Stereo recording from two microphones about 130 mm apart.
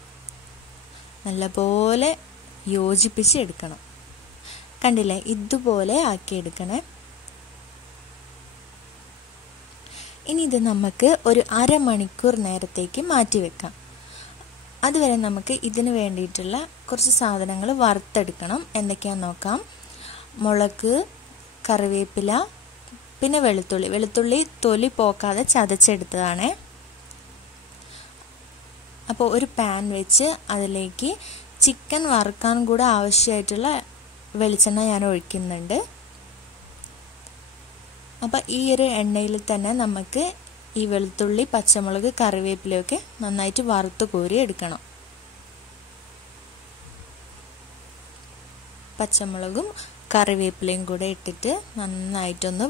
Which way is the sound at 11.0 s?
60° left (ahead or behind).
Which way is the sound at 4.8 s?
60° left (ahead or behind).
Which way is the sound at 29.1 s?
50° left (ahead or behind).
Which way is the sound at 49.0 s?
55° left (ahead or behind).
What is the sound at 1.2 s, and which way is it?
A woman's voice, 55° left (ahead or behind).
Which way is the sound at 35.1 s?
55° left (ahead or behind).